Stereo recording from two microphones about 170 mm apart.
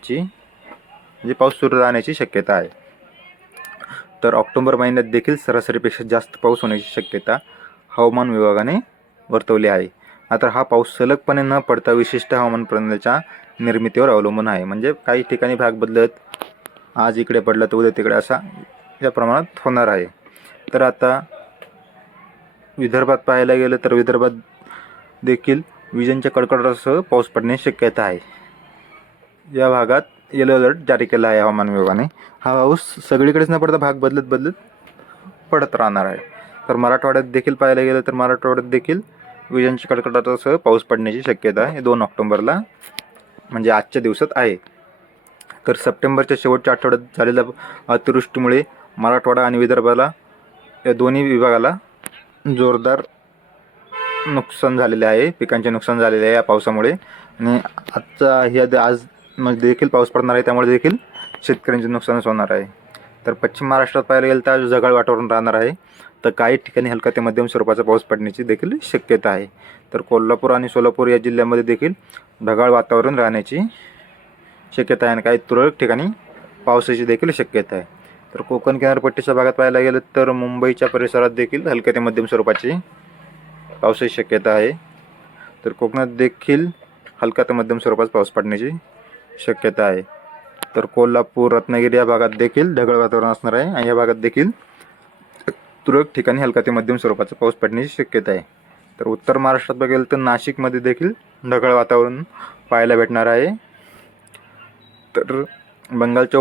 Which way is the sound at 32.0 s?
40° right (ahead or behind).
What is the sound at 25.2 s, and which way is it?
Speech, 15° right (ahead or behind).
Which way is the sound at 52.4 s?
40° right (ahead or behind).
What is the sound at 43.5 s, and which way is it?
Speech, 10° right (ahead or behind).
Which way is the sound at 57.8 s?
45° right (ahead or behind).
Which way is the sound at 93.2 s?
25° right (ahead or behind).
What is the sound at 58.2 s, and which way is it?
Speech, 35° right (ahead or behind).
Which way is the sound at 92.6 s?
40° right (ahead or behind).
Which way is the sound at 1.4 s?
5° right (ahead or behind).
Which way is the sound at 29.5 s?
15° right (ahead or behind).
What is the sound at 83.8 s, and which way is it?
Speech, 5° right (ahead or behind).